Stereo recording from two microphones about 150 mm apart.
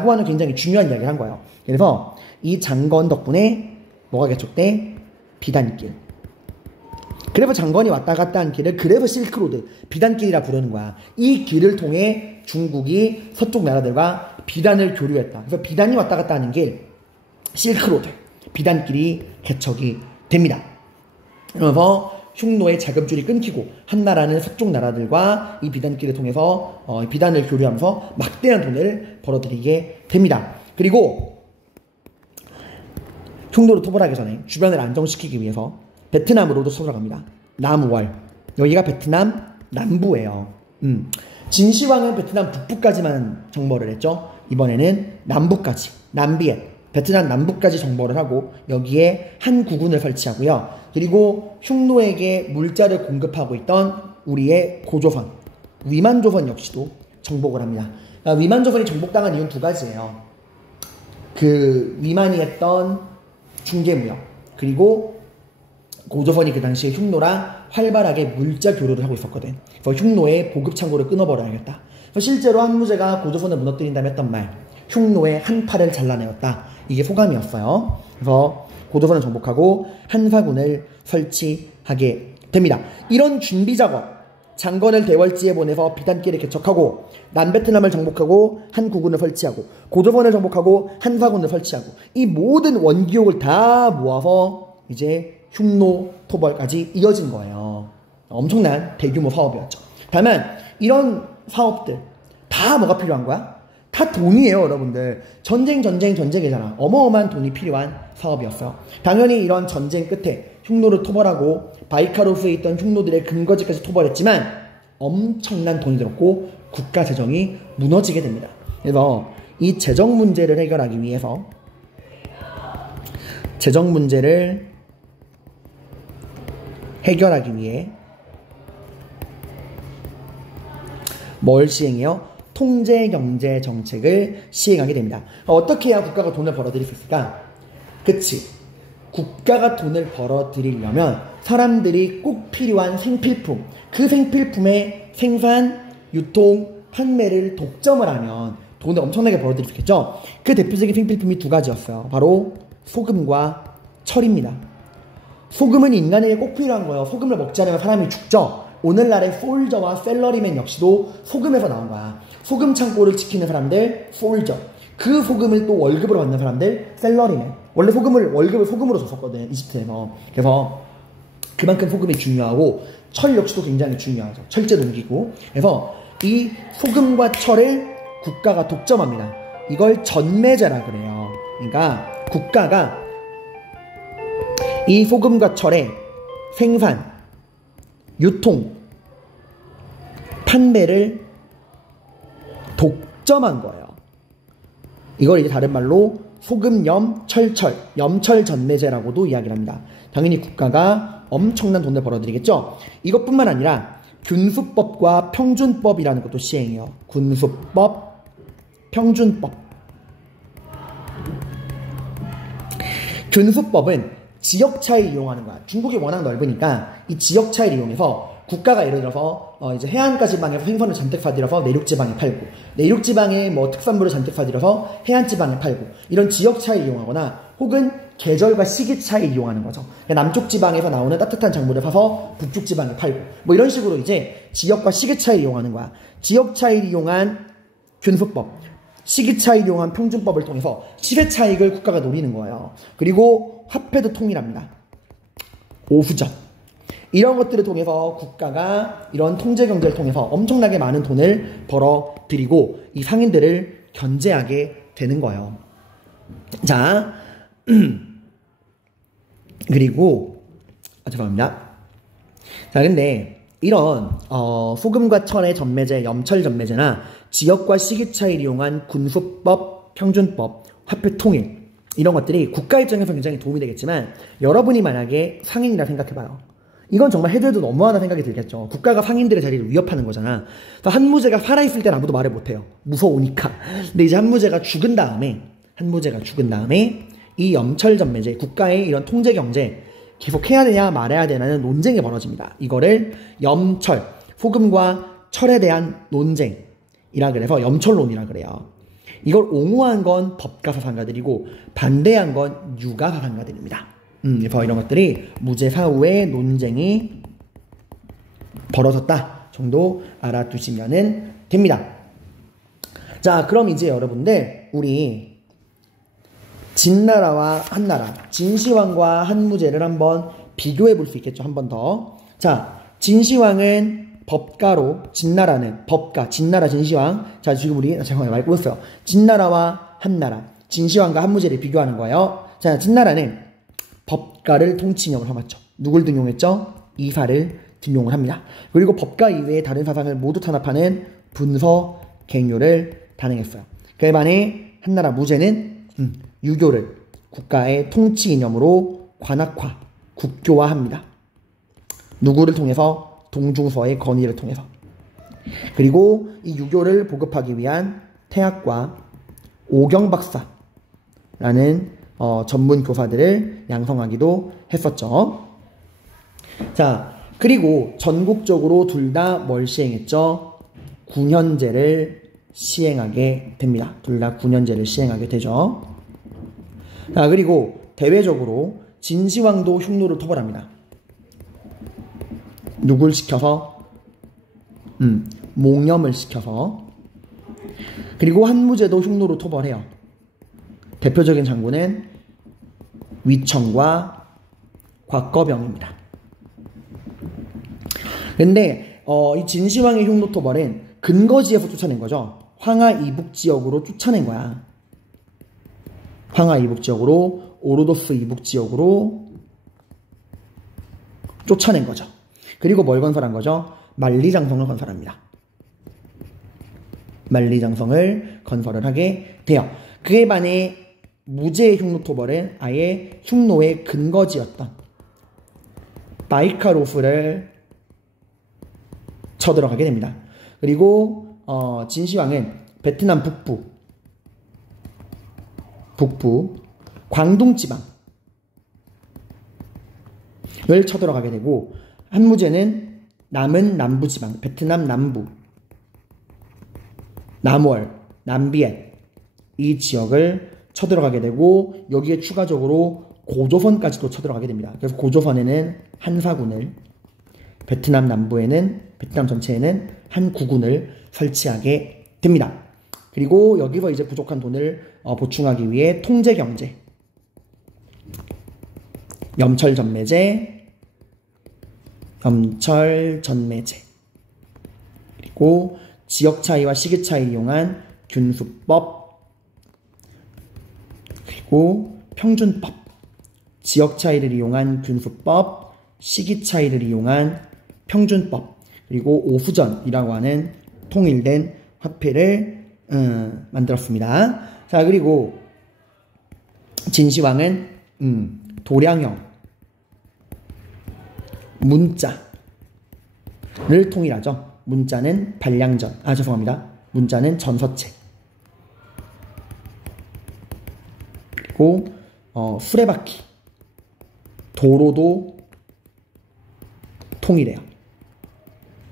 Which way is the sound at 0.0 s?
35° right (ahead or behind).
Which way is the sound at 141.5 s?
30° right (ahead or behind).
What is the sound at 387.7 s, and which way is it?
A man's voice, 40° right (ahead or behind).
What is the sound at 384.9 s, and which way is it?
A man's voice, 35° right (ahead or behind).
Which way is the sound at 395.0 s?
40° right (ahead or behind).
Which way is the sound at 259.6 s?
55° right (ahead or behind).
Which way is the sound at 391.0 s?
40° right (ahead or behind).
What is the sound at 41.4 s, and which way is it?
Speech, 30° right (ahead or behind).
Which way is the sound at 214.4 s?
35° right (ahead or behind).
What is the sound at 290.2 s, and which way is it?
Speech, 30° right (ahead or behind).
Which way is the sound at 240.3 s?
35° right (ahead or behind).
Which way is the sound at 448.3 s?
40° right (ahead or behind).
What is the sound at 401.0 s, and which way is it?
A man's voice, 30° right (ahead or behind).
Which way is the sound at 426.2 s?
45° right (ahead or behind).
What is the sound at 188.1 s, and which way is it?
A man's voice, 35° right (ahead or behind).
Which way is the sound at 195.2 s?
35° right (ahead or behind).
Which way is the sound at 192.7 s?
40° right (ahead or behind).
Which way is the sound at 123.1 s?
40° right (ahead or behind).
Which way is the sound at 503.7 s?
35° right (ahead or behind).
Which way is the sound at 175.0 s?
45° right (ahead or behind).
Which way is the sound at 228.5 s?
15° right (ahead or behind).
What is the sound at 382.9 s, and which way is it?
A man's voice, 35° right (ahead or behind).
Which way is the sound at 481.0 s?
40° right (ahead or behind).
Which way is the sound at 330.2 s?
35° right (ahead or behind).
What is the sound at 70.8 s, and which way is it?
Speech, 40° right (ahead or behind).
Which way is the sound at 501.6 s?
40° right (ahead or behind).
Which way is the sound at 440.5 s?
35° right (ahead or behind).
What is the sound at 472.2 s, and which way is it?
Speech, 45° right (ahead or behind).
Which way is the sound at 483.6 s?
45° right (ahead or behind).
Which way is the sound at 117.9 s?
40° right (ahead or behind).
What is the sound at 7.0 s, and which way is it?
A man's voice, 35° right (ahead or behind).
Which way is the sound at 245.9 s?
35° right (ahead or behind).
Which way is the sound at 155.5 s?
35° right (ahead or behind).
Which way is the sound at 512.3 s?
40° right (ahead or behind).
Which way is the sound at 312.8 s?
35° right (ahead or behind).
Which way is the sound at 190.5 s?
40° right (ahead or behind).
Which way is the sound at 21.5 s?
35° right (ahead or behind).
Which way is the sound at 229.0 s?
5° right (ahead or behind).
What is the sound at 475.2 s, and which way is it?
Speech, 45° right (ahead or behind).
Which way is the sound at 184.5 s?
40° right (ahead or behind).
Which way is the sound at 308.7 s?
50° right (ahead or behind).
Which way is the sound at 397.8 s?
40° right (ahead or behind).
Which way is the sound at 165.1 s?
35° right (ahead or behind).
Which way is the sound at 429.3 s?
40° right (ahead or behind).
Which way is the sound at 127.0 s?
40° right (ahead or behind).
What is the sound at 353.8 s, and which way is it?
A man's voice, 35° right (ahead or behind).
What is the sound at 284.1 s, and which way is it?
Speech, 50° right (ahead or behind).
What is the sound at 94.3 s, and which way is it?
A man's voice, 30° right (ahead or behind).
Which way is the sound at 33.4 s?
45° right (ahead or behind).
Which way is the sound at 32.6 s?
45° right (ahead or behind).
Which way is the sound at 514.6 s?
45° right (ahead or behind).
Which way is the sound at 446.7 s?
15° left (ahead or behind).